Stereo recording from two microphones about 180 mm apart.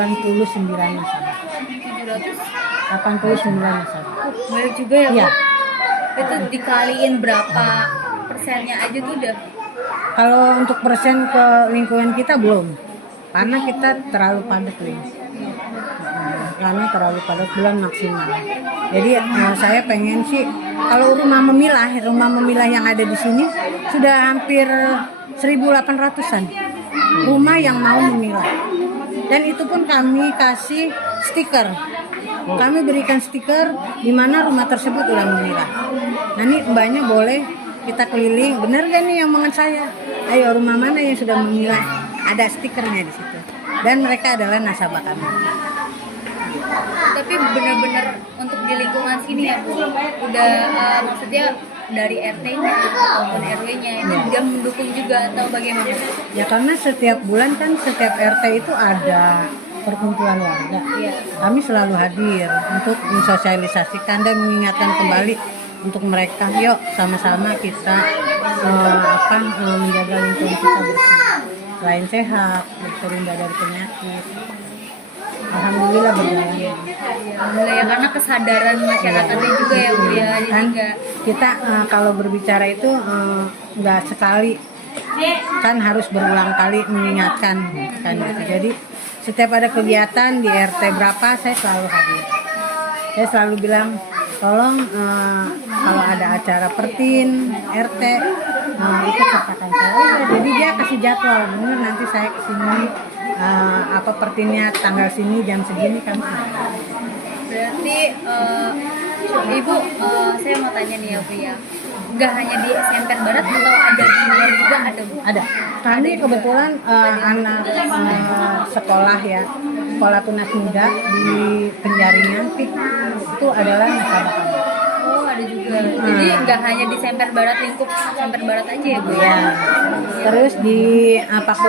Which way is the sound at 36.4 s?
65° right (ahead or behind).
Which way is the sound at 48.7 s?
55° right (ahead or behind).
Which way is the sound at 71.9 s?
65° right (ahead or behind).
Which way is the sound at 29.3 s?
70° right (ahead or behind).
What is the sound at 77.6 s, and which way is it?
A woman's voice, 60° right (ahead or behind).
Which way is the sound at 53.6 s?
60° right (ahead or behind).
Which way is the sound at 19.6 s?
70° right (ahead or behind).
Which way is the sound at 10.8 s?
75° right (ahead or behind).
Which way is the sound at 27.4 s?
65° right (ahead or behind).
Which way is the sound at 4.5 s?
55° right (ahead or behind).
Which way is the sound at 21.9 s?
65° right (ahead or behind).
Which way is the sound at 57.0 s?
60° right (ahead or behind).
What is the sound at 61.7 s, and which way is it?
Speech, 60° right (ahead or behind).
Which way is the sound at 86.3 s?
65° right (ahead or behind).